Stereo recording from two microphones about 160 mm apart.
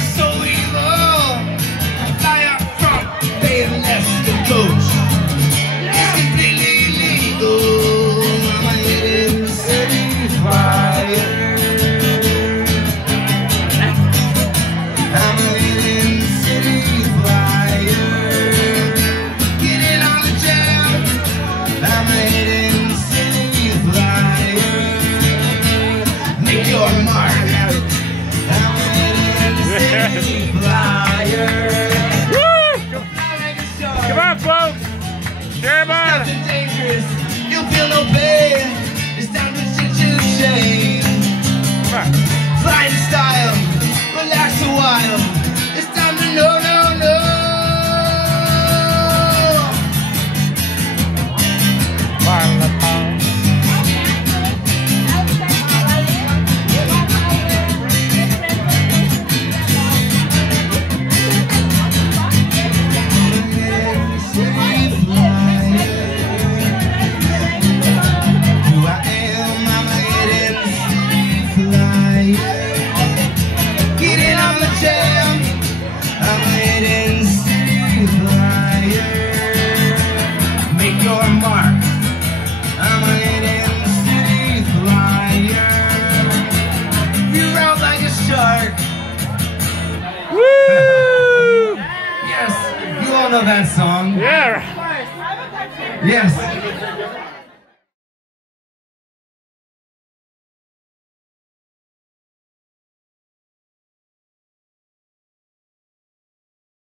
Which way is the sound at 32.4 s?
20° left (ahead or behind).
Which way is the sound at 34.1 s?
15° left (ahead or behind).